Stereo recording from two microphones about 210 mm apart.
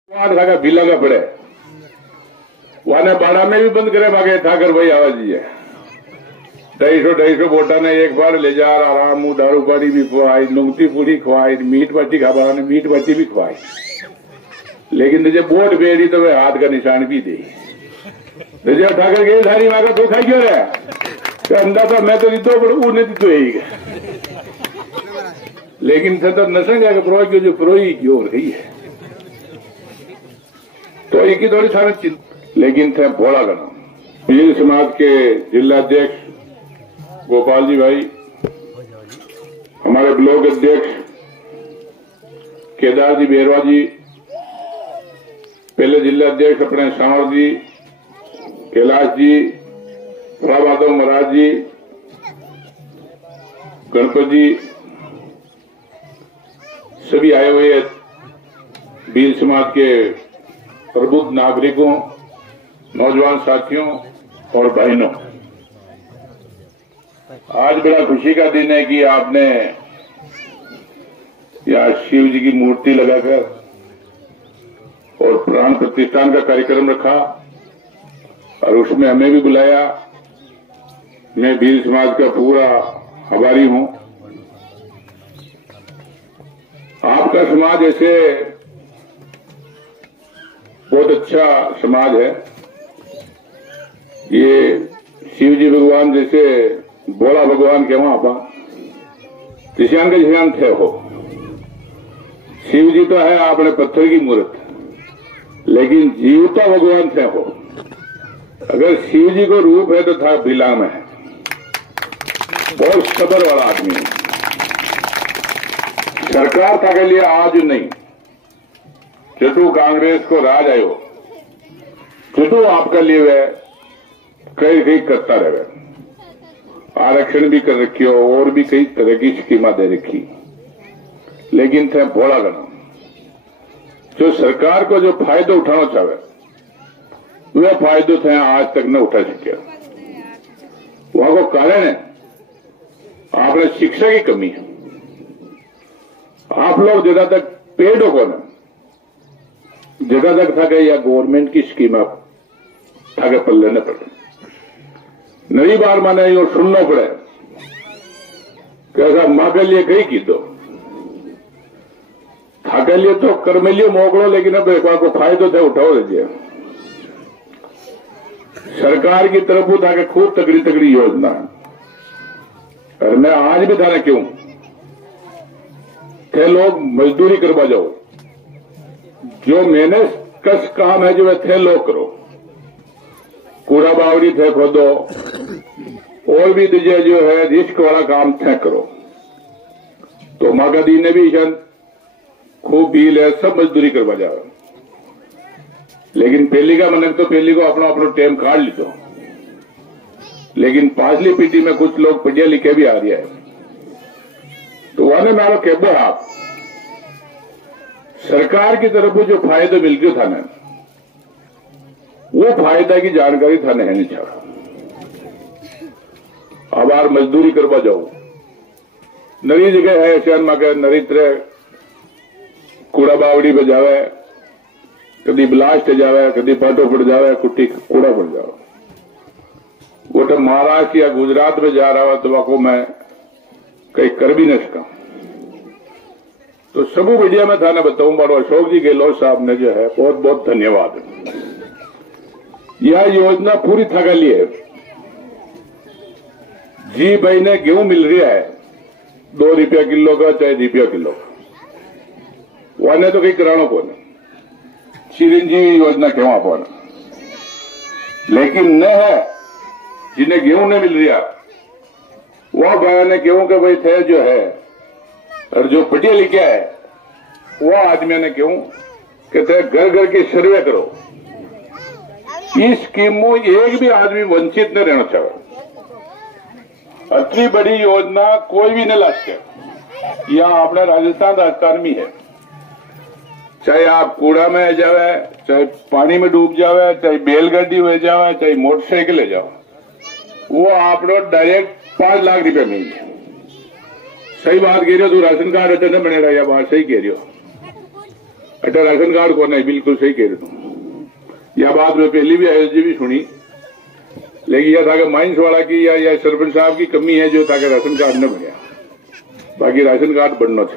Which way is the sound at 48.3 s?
40° right (ahead or behind).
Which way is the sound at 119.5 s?
50° left (ahead or behind).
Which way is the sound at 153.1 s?
50° right (ahead or behind).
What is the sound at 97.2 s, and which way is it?
A man's voice, 55° right (ahead or behind).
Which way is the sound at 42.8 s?
50° right (ahead or behind).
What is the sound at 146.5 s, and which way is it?
A man's voice, 60° right (ahead or behind).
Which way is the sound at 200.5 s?
55° right (ahead or behind).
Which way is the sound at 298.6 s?
50° right (ahead or behind).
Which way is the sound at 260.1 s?
50° left (ahead or behind).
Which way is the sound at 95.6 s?
50° right (ahead or behind).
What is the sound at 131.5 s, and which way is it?
A man's voice, 50° right (ahead or behind).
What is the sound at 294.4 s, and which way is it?
A man's voice, 50° right (ahead or behind).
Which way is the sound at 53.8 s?
45° right (ahead or behind).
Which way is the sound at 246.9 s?
50° right (ahead or behind).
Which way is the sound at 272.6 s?
50° left (ahead or behind).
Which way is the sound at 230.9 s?
60° right (ahead or behind).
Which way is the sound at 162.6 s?
50° right (ahead or behind).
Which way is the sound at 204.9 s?
55° right (ahead or behind).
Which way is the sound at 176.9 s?
50° right (ahead or behind).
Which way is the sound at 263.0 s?
50° left (ahead or behind).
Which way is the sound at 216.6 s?
50° right (ahead or behind).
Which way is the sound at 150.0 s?
60° right (ahead or behind).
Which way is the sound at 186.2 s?
50° right (ahead or behind).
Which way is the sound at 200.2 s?
40° right (ahead or behind).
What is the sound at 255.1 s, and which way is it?
A man's voice, 45° right (ahead or behind).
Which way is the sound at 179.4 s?
50° right (ahead or behind).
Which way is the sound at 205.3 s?
50° right (ahead or behind).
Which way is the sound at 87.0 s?
55° right (ahead or behind).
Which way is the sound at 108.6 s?
50° right (ahead or behind).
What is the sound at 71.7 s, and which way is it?
A man's voice, 40° right (ahead or behind).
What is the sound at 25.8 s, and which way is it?
A man's voice, 45° right (ahead or behind).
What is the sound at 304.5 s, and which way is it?
A man's voice, 50° right (ahead or behind).